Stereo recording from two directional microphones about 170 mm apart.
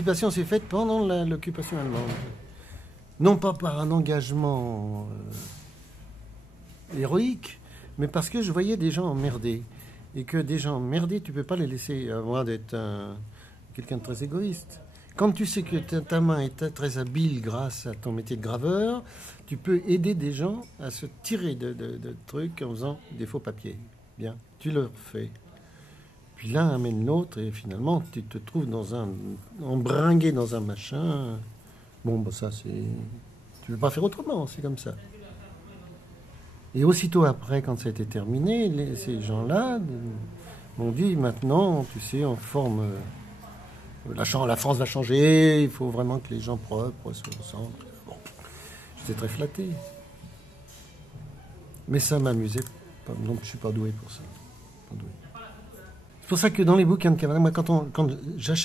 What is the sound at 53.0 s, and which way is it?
Speech, 20° right (ahead or behind).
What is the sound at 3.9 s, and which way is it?
Speech, 20° right (ahead or behind).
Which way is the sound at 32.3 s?
25° right (ahead or behind).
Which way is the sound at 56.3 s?
10° right (ahead or behind).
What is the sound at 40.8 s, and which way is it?
Speech, 10° right (ahead or behind).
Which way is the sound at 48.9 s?
10° right (ahead or behind).